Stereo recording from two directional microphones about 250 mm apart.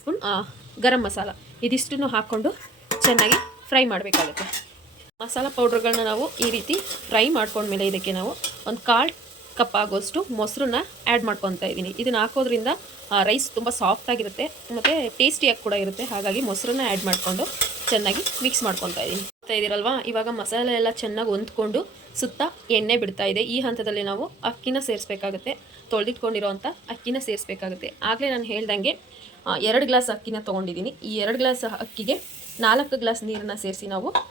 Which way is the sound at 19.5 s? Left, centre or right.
Centre.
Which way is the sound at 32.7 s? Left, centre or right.
Centre.